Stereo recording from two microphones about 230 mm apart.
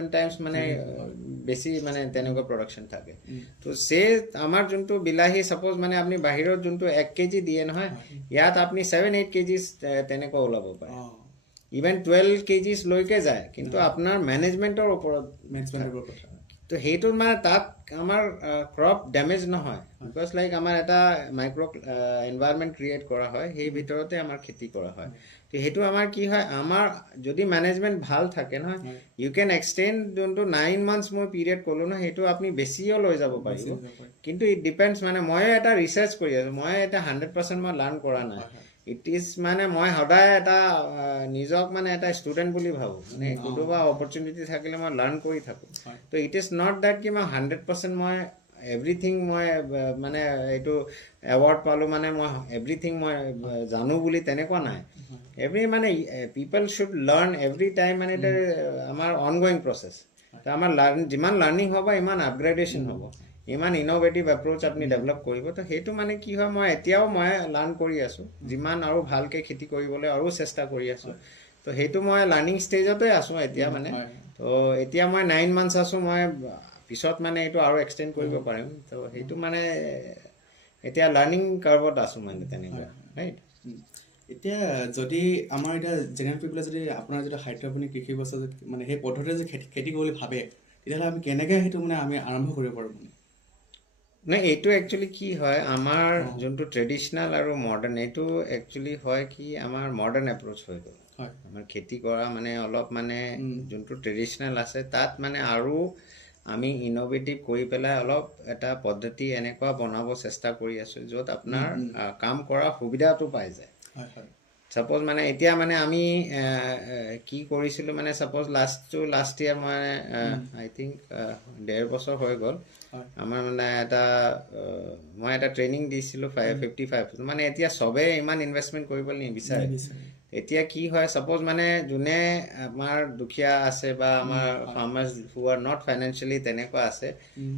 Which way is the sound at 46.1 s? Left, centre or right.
Left.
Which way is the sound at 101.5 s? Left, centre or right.
Left.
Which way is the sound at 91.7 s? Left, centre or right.
Left.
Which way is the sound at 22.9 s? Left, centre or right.
Left.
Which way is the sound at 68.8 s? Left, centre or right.
Left.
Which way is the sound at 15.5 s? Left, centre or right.
Left.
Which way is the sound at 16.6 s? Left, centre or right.
Left.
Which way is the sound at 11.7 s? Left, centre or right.
Left.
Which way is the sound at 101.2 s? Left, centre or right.
Left.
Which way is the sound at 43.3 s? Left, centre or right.
Left.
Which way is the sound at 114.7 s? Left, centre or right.
Left.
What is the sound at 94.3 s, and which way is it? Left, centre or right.
Speech, left.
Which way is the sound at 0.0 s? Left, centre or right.
Left.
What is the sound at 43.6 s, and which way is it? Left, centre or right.
Speech, left.